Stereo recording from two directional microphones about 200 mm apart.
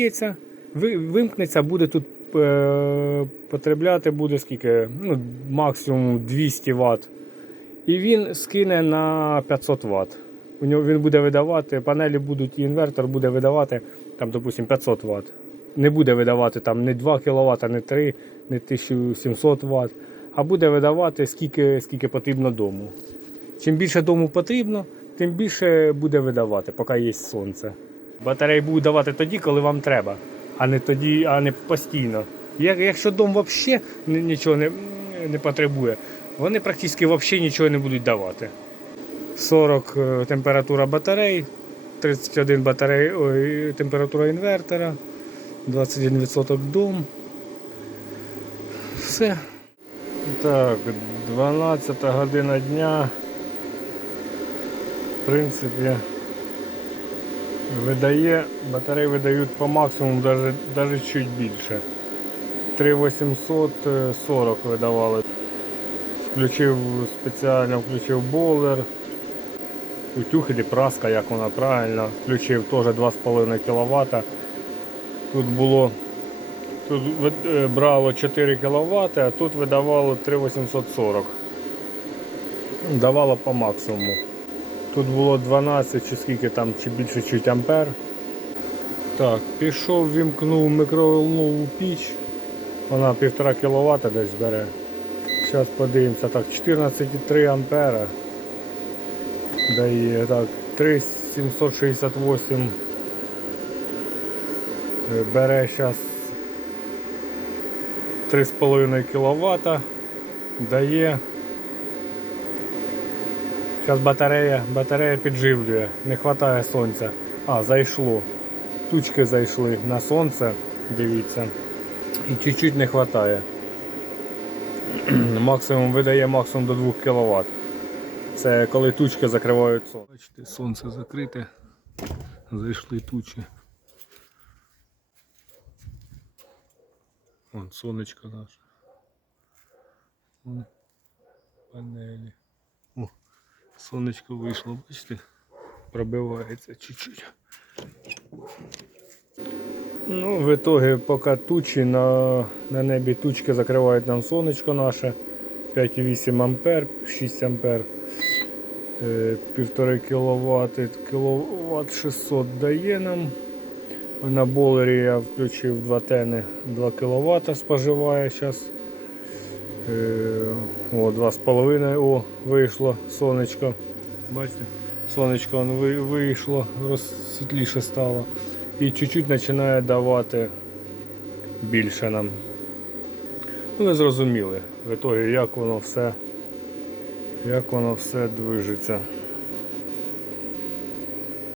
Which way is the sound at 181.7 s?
15° left (ahead or behind).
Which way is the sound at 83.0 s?
15° left (ahead or behind).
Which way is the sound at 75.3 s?
10° left (ahead or behind).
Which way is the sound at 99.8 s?
10° left (ahead or behind).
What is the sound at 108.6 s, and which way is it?
Speech, 5° left (ahead or behind).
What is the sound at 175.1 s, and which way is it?
Speech, 5° left (ahead or behind).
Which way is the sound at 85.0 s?
15° left (ahead or behind).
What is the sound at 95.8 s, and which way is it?
Speech, 10° left (ahead or behind).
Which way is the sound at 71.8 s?
10° left (ahead or behind).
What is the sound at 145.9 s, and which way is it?
Speech, 5° left (ahead or behind).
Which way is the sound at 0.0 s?
15° left (ahead or behind).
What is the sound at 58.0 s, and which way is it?
Speech, 5° left (ahead or behind).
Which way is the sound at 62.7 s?
10° left (ahead or behind).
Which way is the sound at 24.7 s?
10° left (ahead or behind).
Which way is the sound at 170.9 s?
15° left (ahead or behind).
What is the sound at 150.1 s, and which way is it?
Speech, 10° left (ahead or behind).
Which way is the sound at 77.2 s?
Centre (ahead or behind).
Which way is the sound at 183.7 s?
15° left (ahead or behind).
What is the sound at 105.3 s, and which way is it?
Speech, 10° left (ahead or behind).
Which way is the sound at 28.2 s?
5° left (ahead or behind).